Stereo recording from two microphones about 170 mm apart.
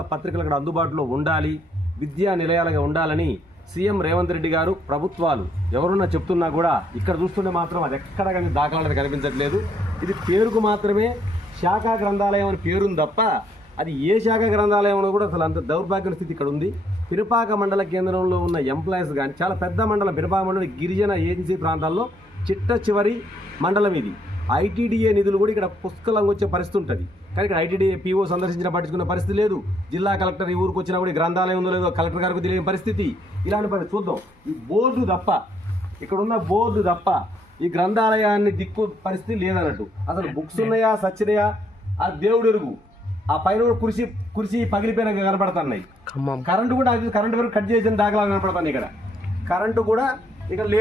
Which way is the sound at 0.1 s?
30° right (ahead or behind).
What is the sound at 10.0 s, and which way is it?
A man's voice, 25° right (ahead or behind).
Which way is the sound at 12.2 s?
35° right (ahead or behind).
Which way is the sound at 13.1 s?
60° right (ahead or behind).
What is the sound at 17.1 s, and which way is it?
A man's voice, 25° right (ahead or behind).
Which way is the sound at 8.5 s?
35° right (ahead or behind).